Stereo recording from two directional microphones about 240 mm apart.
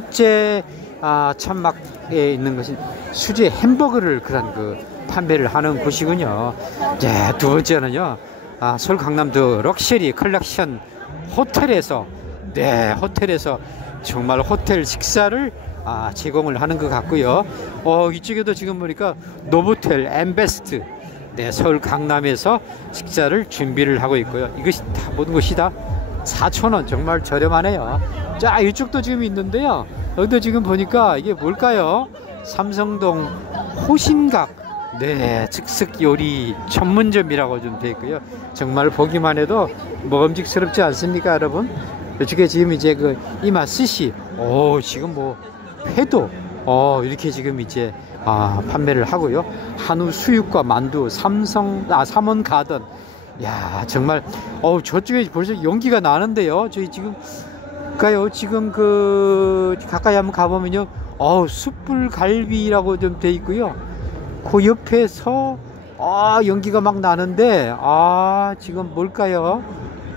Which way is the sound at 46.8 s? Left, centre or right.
Centre.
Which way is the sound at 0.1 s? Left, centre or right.
Centre.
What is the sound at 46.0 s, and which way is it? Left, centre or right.
Speech, centre.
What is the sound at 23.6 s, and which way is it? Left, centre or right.
A man's voice, left.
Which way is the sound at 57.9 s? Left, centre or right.
Centre.